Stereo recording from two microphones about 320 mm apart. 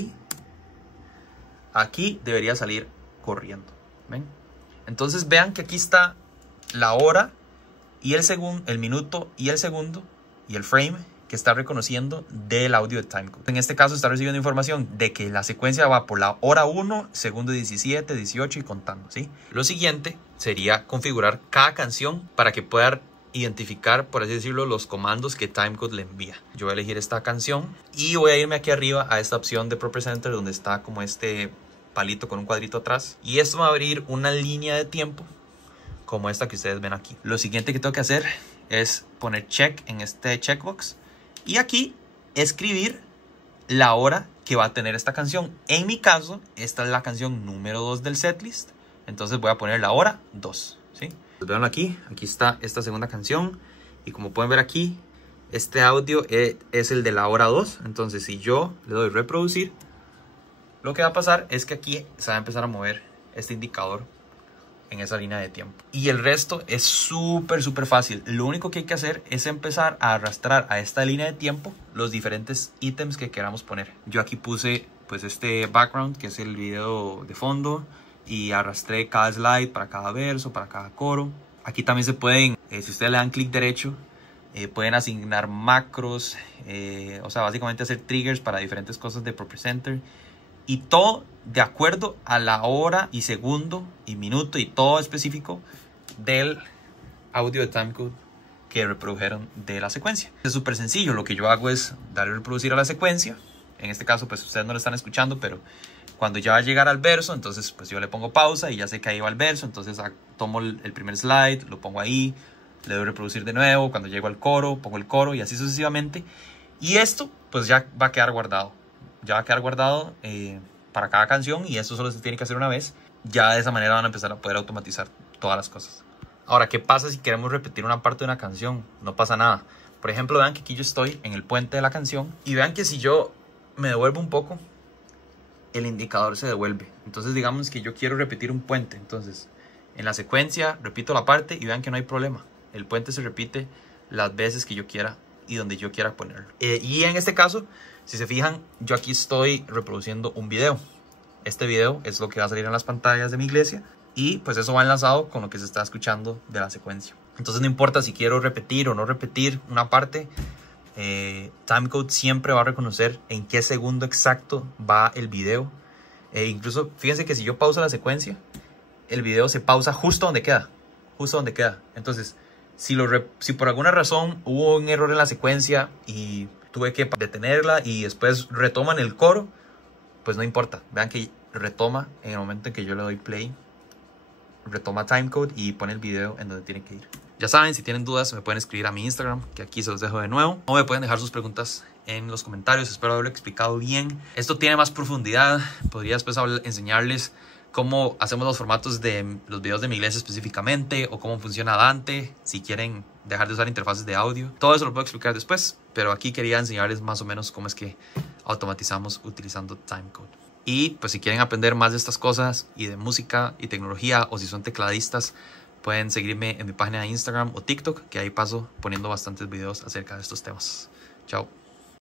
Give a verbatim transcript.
aquí debería salir corriendo. ¿Ven? Entonces vean que aquí está la hora y el segundo, el minuto y el segundo y el frame que está reconociendo del audio de timecode. En este caso está recibiendo información de que la secuencia va por la hora uno, segundo diecisiete, dieciocho y contando, ¿sí? Lo siguiente sería configurar cada canción para que pueda identificar, por así decirlo, los comandos que timecode le envía. Yo voy a elegir esta canción y voy a irme aquí arriba a esta opción de Pro Presenter donde está como este palito con un cuadrito atrás. Y esto va a abrir una línea de tiempo como esta que ustedes ven aquí. Lo siguiente que tengo que hacer es poner check en este checkbox y aquí escribir la hora que va a tener esta canción. En mi caso, esta es la canción número dos del setlist. Entonces voy a poner la hora dos, ¿sí? Pues vean aquí, aquí está esta segunda canción. Y como pueden ver aquí, este audio es, es el de la hora dos. Entonces si yo le doy reproducir, lo que va a pasar es que aquí se va a empezar a mover este indicador en esa línea de tiempo. Y el resto es súper, súper fácil. Lo único que hay que hacer es empezar a arrastrar a esta línea de tiempo los diferentes ítems que queramos poner. Yo aquí puse pues este background, que es el video de fondo, y arrastré cada slide para cada verso, para cada coro. Aquí también se pueden, eh, si ustedes le dan clic derecho, eh, pueden asignar macros, eh, o sea, básicamente hacer triggers para diferentes cosas de Pro Presenter. Y todo de acuerdo a la hora y segundo y minuto y todo específico del audio de timecode que reprodujeron de la secuencia. Es súper sencillo. Lo que yo hago es darle a reproducir a la secuencia. En este caso pues ustedes no lo están escuchando, pero cuando ya va a llegar al verso, entonces pues yo le pongo pausa y ya sé que ahí va el verso. Entonces tomo el primer slide, lo pongo ahí, le doy a reproducir de nuevo. Cuando llego al coro, pongo el coro y así sucesivamente. Y esto pues ya va a quedar guardado. Ya va a quedar guardado eh, para cada canción y esto solo se tiene que hacer una vez. Ya de esa manera van a empezar a poder automatizar todas las cosas. Ahora, ¿qué pasa si queremos repetir una parte de una canción? No pasa nada. Por ejemplo, vean que aquí yo estoy en el puente de la canción y vean que si yo me devuelvo un poco, el indicador se devuelve. Entonces digamos que yo quiero repetir un puente. Entonces en la secuencia repito la parte y vean que no hay problema. El puente se repite las veces que yo quiera y donde yo quiera ponerlo. Eh, y en este caso, si se fijan, yo aquí estoy reproduciendo un video. Este video es lo que va a salir en las pantallas de mi iglesia y pues eso va enlazado con lo que se está escuchando de la secuencia. Entonces no importa si quiero repetir o no repetir una parte, eh, timecode siempre va a reconocer en qué segundo exacto va el video. Eh, incluso fíjense que si yo pauso la secuencia, el video se pausa justo donde queda. Justo donde queda. Entonces, si, lo si por alguna razón hubo un error en la secuencia y tuve que detenerla y después retoman el coro, pues no importa. Vean que retoma en el momento en que yo le doy play. Retoma timecode y pone el video en donde tiene que ir. Ya saben, si tienen dudas me pueden escribir a mi Instagram, que aquí se los dejo de nuevo. O me pueden dejar sus preguntas en los comentarios. Espero haberlo explicado bien. Esto tiene más profundidad. Podría después enseñarles cómo hacemos los formatos de los videos de mi iglesia específicamente, o cómo funciona Dante, si quieren dejar de usar interfaces de audio. Todo eso lo puedo explicar después, pero aquí quería enseñarles más o menos cómo es que automatizamos utilizando timecode. Y pues si quieren aprender más de estas cosas y de música y tecnología, o si son tecladistas, pueden seguirme en mi página de Instagram o TikTok, que ahí paso poniendo bastantes videos acerca de estos temas. Chao.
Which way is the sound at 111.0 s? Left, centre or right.
Centre.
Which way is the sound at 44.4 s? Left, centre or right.
Centre.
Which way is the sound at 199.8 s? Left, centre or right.
Centre.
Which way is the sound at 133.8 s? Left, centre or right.
Centre.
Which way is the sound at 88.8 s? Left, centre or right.
Centre.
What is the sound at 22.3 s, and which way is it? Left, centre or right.
Speech, centre.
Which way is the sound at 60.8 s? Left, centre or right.
Centre.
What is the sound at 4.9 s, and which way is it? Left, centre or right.
Speech, centre.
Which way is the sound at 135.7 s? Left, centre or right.
Centre.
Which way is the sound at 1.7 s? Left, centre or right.
Centre.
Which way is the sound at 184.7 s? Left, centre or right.
Centre.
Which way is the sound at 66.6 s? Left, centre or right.
Centre.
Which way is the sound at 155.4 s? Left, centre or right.
Centre.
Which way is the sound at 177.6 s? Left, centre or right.
Centre.